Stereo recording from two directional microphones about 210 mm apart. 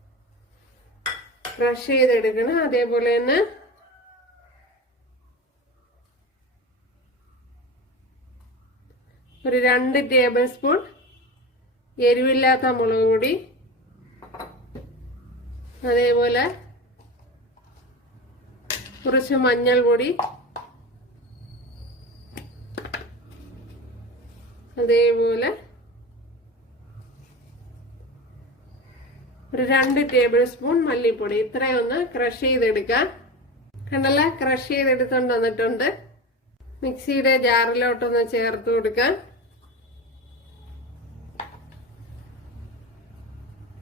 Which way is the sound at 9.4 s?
50° left (ahead or behind).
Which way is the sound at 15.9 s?
50° left (ahead or behind).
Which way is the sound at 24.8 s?
55° left (ahead or behind).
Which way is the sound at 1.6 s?
50° left (ahead or behind).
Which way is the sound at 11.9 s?
50° left (ahead or behind).